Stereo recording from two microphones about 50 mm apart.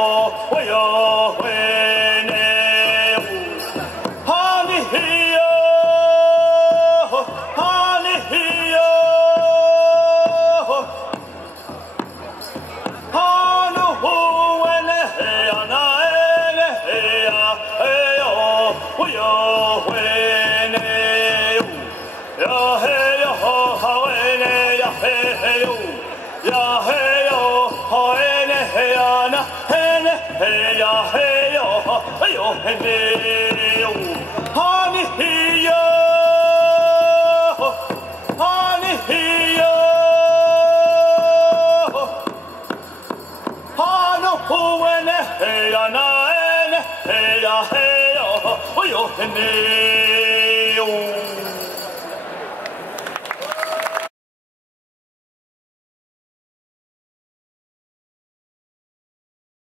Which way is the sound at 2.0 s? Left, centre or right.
Left.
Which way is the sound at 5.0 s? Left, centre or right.
Left.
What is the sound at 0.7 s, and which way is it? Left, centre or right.
Chant, left.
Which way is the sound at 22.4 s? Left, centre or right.
Left.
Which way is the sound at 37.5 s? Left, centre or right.
Left.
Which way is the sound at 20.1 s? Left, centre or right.
Left.